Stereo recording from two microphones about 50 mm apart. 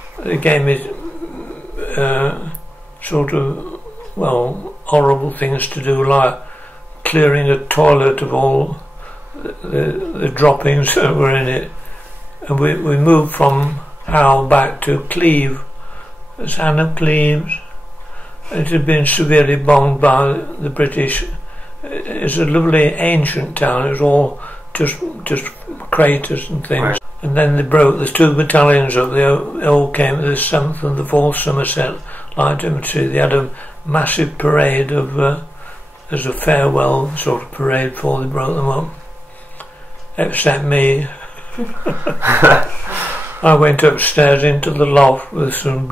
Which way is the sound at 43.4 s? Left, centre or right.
Left.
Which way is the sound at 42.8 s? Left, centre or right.
Right.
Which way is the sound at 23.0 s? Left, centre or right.
Left.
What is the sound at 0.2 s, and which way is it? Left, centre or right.
A man's voice, left.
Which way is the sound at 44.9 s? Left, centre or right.
Left.